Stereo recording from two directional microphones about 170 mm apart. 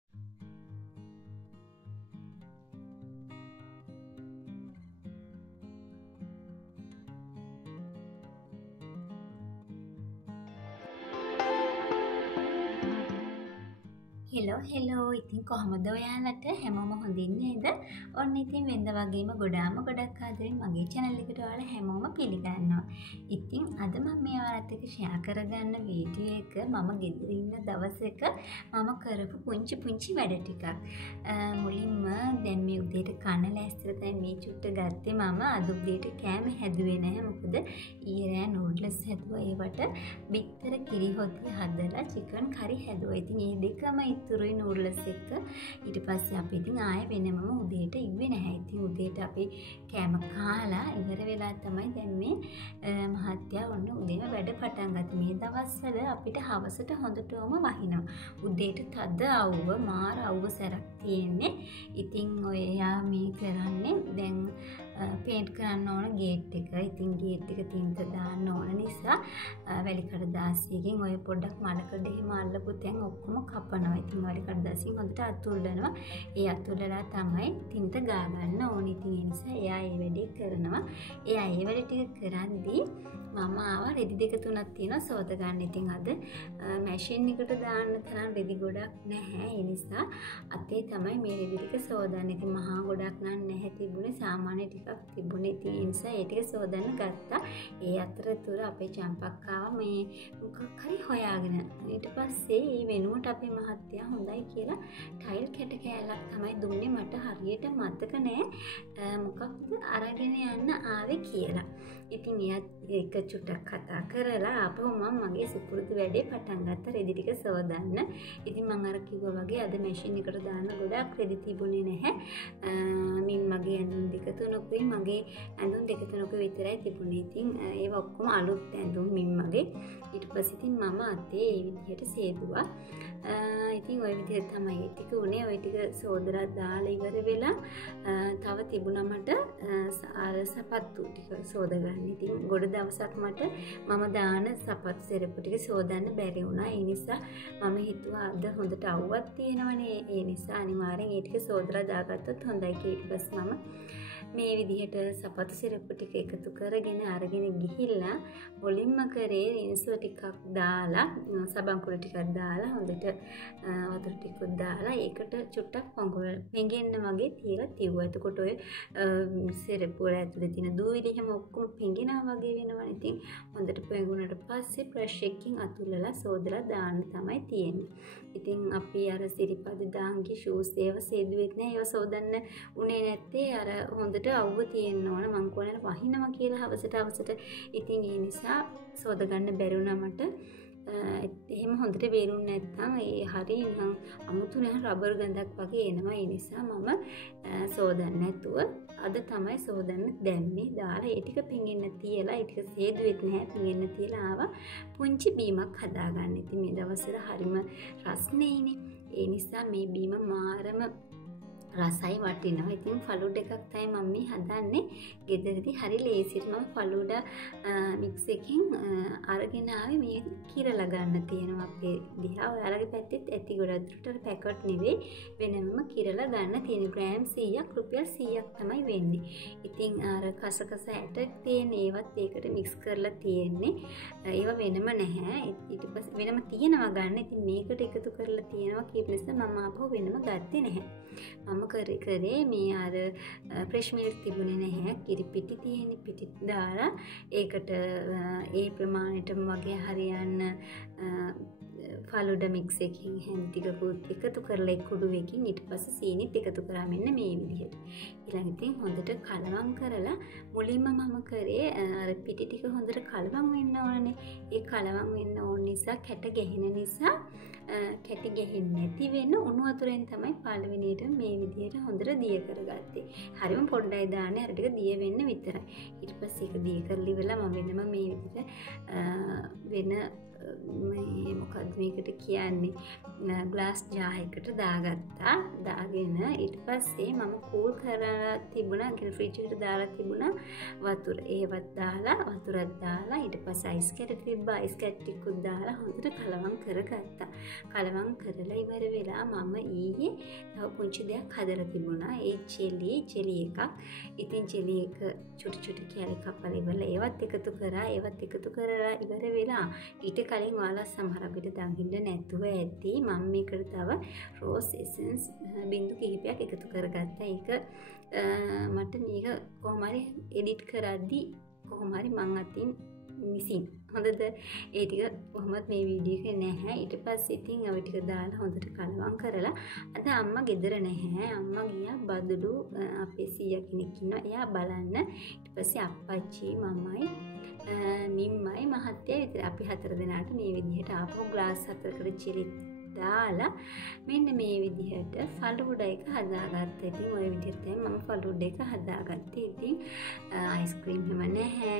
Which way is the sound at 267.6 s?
70° right (ahead or behind).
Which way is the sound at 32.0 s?
70° right (ahead or behind).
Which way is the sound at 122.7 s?
60° right (ahead or behind).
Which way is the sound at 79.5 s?
70° right (ahead or behind).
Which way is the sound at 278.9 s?
65° right (ahead or behind).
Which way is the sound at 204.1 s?
75° right (ahead or behind).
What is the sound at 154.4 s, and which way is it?
A woman's voice, 65° right (ahead or behind).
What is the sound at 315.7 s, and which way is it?
Speech, 65° right (ahead or behind).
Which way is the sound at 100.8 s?
70° right (ahead or behind).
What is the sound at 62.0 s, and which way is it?
Speech, 70° right (ahead or behind).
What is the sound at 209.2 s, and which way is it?
Speech, 65° right (ahead or behind).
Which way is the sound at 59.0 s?
75° right (ahead or behind).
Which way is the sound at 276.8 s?
70° right (ahead or behind).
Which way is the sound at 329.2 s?
75° right (ahead or behind).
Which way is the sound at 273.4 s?
75° right (ahead or behind).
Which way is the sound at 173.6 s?
75° right (ahead or behind).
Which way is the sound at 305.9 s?
75° right (ahead or behind).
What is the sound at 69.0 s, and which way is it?
Speech, 75° right (ahead or behind).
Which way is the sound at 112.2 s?
65° right (ahead or behind).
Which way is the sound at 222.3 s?
75° right (ahead or behind).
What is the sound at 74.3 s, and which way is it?
A woman's voice, 75° right (ahead or behind).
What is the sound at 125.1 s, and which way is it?
Speech, 65° right (ahead or behind).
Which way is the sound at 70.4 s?
70° right (ahead or behind).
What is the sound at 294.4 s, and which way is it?
A woman's voice, 75° right (ahead or behind).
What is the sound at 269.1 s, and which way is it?
A woman's voice, 70° right (ahead or behind).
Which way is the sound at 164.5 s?
65° right (ahead or behind).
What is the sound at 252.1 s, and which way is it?
A woman's voice, 90° right.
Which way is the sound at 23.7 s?
70° right (ahead or behind).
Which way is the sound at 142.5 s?
85° right.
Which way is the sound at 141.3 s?
65° right (ahead or behind).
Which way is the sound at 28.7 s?
65° right (ahead or behind).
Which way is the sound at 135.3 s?
65° right (ahead or behind).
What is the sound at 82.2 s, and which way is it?
A woman's voice, 70° right (ahead or behind).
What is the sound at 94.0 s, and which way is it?
A woman's voice, 65° right (ahead or behind).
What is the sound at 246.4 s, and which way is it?
A woman's voice, 70° right (ahead or behind).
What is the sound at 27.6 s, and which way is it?
A woman's voice, 75° right (ahead or behind).